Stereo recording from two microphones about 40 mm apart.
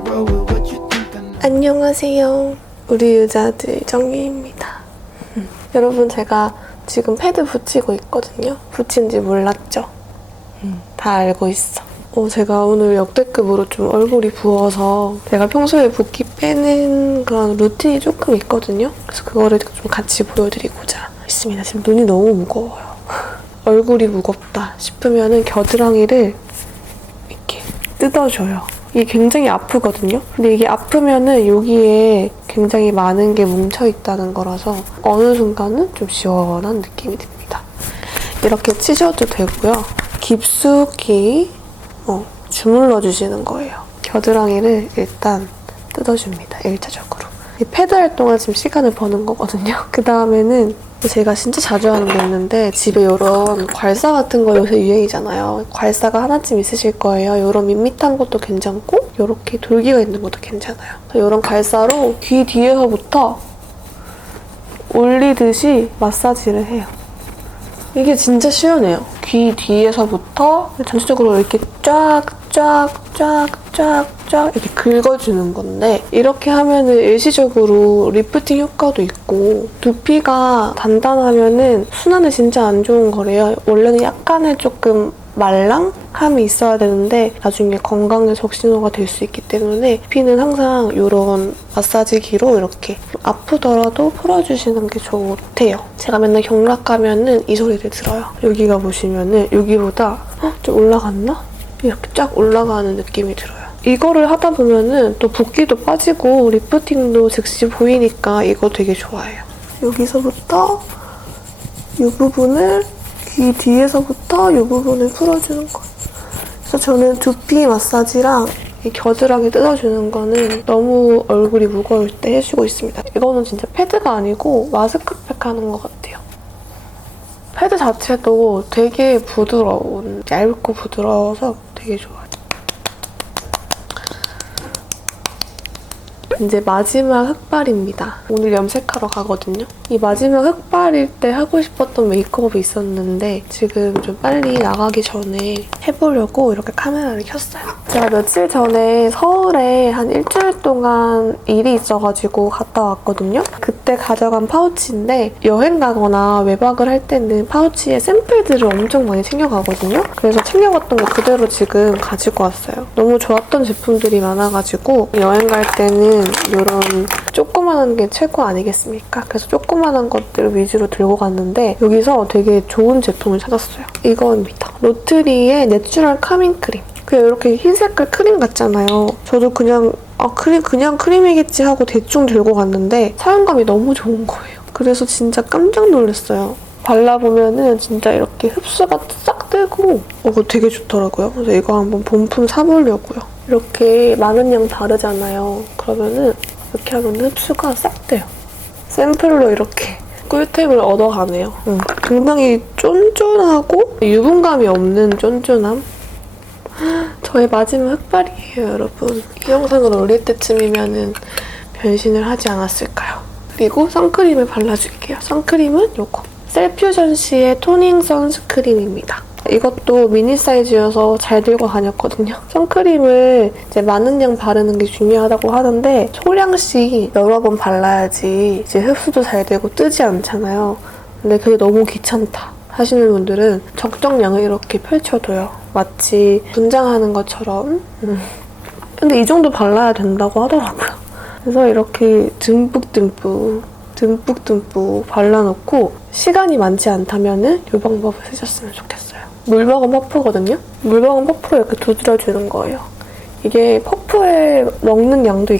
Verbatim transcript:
안녕하세요. 우리 유자들 정유입니다. 여러분, 제가 지금 패드 붙이고 있거든요. 붙인지 몰랐죠? 음, 다 알고 있어. 어, 제가 오늘 역대급으로 좀 얼굴이 부어서 제가 평소에 붓기 빼는 그런 루틴이 조금 있거든요. 그래서 그거를 좀 같이 보여드리고자 했습니다. 지금 눈이 너무 무거워요. 얼굴이 무겁다 싶으면은 겨드랑이를 이렇게 뜯어줘요. 이게 굉장히 아프거든요. 근데 이게 아프면은 여기에 굉장히 많은 게 뭉쳐있다는 거라서 어느 순간은 좀 시원한 느낌이 듭니다. 이렇게 치셔도 되고요. 깊숙이 어, 주물러 주시는 거예요. 겨드랑이를 일단 뜯어줍니다. 일차적으로. 이 패드 활동을 지금 시간을 버는 거거든요. 그 다음에는 제가 진짜 자주 하는 게 있는데, 집에 이런 괄사 같은 거 요새 유행이잖아요. 괄사가 하나쯤 있으실 거예요. 이런 밋밋한 것도 괜찮고 이렇게 돌기가 있는 것도 괜찮아요. 이런 괄사로 귀 뒤에서부터 올리듯이 마사지를 해요. 이게 진짜 시원해요. 귀 뒤에서부터 전체적으로 이렇게 쫙 쫙 쫙 쫙 쫙 이렇게 긁어주는 건데, 이렇게 하면은 일시적으로 리프팅 효과도 있고, 두피가 단단하면은 순환이 진짜 안 좋은 거래요. 원래는 약간의 조금 말랑함이 있어야 되는데 나중에 건강의 적신호가 될 수 있기 때문에 두피는 항상 이런 마사지기로 이렇게 아프더라도 풀어주시는 게 좋대요. 제가 맨날 경락 가면은 이 소리를 들어요. 여기가 보시면은 여기보다 헉, 좀 올라갔나? 이렇게 쫙 올라가는 느낌이 들어요. 이거를 하다 보면은 또 붓기도 빠지고 리프팅도 즉시 보이니까 이거 되게 좋아해요. 여기서부터 이 부분을, 귀 뒤에서부터 이 부분을 풀어주는 거예요. 그래서 저는 두피 마사지랑 이 겨드랑이 뜯어주는 거는 너무 얼굴이 무거울 때 해주고 있습니다. 이거는 진짜 패드가 아니고 마스크팩 하는 것 같아요. 패드 자체도 되게 부드러운, 얇고 부드러워서 되게 좋아요. 이제 마지막 흑발입니다. 오늘 염색하러 가거든요. 이 마지막 흑발일 때 하고 싶었던 메이크업이 있었는데 지금 좀 빨리 나가기 전에 해보려고 이렇게 카메라를 켰어요. 제가 며칠 전에 서울에 한 일주일 동안 일이 있어가지고 갔다 왔거든요. 그때 가져간 파우치인데, 여행 가거나 외박을 할 때는 파우치에 샘플들을 엄청 많이 챙겨가거든요. 그래서 챙겨갔던 거 그대로 지금 가지고 왔어요. 너무 좋았던 제품들이 많아가지고 여행 갈 때는 이런 조그만한 게 최고 아니겠습니까? 그래서 조그만한 것들을 위주로 들고 갔는데 여기서 되게 좋은 제품을 찾았어요. 이거입니다. 로트리의 내추럴 카밍 크림. 그냥 이렇게 흰 색깔 크림 같잖아요. 저도 그냥 아 크림 그냥 크림이겠지 하고 대충 들고 갔는데 사용감이 너무 좋은 거예요. 그래서 진짜 깜짝 놀랐어요. 발라보면은 진짜 이렇게 흡수가 싹 되고 어, 이거 되게 좋더라고요. 그래서 이거 한번 본품 사보려고요. 이렇게 많은 양 바르잖아요. 그러면은 이렇게 하면 흡수가 싹 돼요. 샘플로 이렇게 꿀템을 얻어가네요. 응. 굉장히 쫀쫀하고 유분감이 없는 쫀쫀함? 저의 마지막 흑발이에요, 여러분. 이 영상을 올릴 때쯤이면은 변신을 하지 않았을까요? 그리고 선크림을 발라줄게요. 선크림은 요거. 셀퓨전시의 토닝 선스크림입니다. 이것도 미니 사이즈여서 잘 들고 다녔거든요. 선크림을 이제 많은 양 바르는 게 중요하다고 하는데 소량씩 여러 번 발라야지 이제 흡수도 잘 되고 뜨지 않잖아요. 근데 그게 너무 귀찮다 하시는 분들은 적정량을 이렇게 펼쳐둬요. 마치 분장하는 것처럼. 음. 근데 이 정도 발라야 된다고 하더라고요. 그래서 이렇게 듬뿍듬뿍 듬뿍듬뿍 발라놓고 시간이 많지 않다면 이 방법을 쓰셨으면 좋겠어요. 물버건 퍼프거든요? 물버건 퍼프로 이렇게 두드려주는 거예요. 이게 퍼프에 먹는 양도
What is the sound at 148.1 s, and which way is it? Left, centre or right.
Speech, left.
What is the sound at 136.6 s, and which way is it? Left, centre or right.
A woman's voice, centre.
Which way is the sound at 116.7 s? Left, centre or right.
Left.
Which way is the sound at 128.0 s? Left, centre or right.
Left.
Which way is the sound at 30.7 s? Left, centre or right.
Left.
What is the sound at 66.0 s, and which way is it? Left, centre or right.
A woman's voice, right.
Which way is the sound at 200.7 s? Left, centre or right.
Centre.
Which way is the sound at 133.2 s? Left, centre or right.
Left.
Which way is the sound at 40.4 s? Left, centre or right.
Centre.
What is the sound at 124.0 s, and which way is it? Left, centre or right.
Speech, centre.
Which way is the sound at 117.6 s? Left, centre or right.
Left.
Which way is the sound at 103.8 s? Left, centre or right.
Left.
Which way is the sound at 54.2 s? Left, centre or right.
Centre.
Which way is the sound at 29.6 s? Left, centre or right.
Left.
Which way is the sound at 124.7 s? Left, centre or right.
Left.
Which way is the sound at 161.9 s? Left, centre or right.
Left.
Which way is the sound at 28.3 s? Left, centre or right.
Left.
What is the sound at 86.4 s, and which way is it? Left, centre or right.
Speech, left.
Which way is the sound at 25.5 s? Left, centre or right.
Centre.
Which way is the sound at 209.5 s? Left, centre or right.
Centre.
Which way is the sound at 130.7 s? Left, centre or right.
Left.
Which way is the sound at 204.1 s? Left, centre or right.
Centre.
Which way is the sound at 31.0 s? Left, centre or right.
Left.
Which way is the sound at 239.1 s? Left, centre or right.
Left.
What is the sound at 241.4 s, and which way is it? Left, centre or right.
Speech, centre.